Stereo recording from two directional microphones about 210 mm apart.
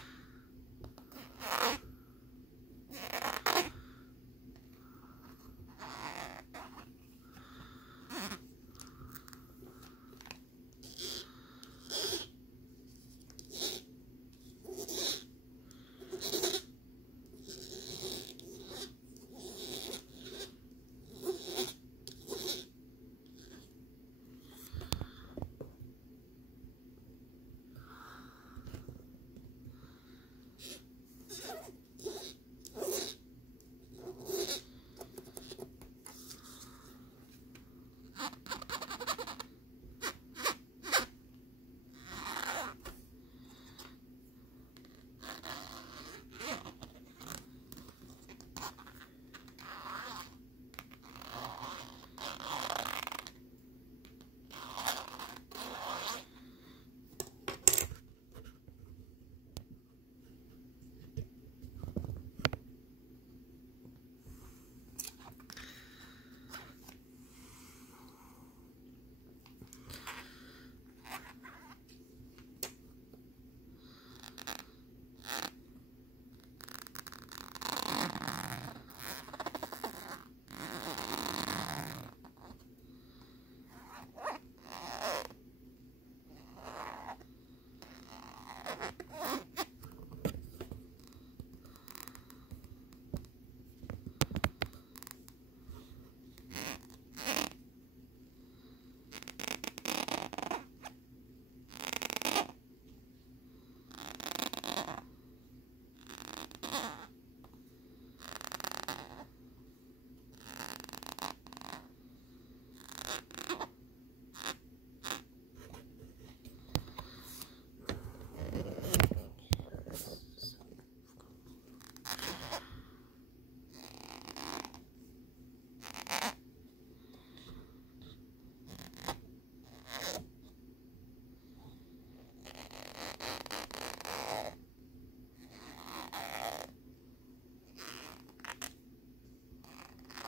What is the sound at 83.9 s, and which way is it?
Zipper, 10° right (ahead or behind).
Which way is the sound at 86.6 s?
10° right (ahead or behind).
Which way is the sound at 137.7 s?
5° right (ahead or behind).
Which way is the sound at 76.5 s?
10° right (ahead or behind).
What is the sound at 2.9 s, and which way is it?
Zipper, 10° right (ahead or behind).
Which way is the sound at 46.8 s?
25° right (ahead or behind).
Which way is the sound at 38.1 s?
25° right (ahead or behind).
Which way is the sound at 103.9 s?
25° right (ahead or behind).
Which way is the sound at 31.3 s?
10° right (ahead or behind).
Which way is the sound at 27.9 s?
5° right (ahead or behind).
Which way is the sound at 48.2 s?
20° right (ahead or behind).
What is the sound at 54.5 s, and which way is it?
Zipper, 20° right (ahead or behind).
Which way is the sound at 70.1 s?
Centre (ahead or behind).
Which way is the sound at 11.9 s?
10° right (ahead or behind).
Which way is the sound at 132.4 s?
Centre (ahead or behind).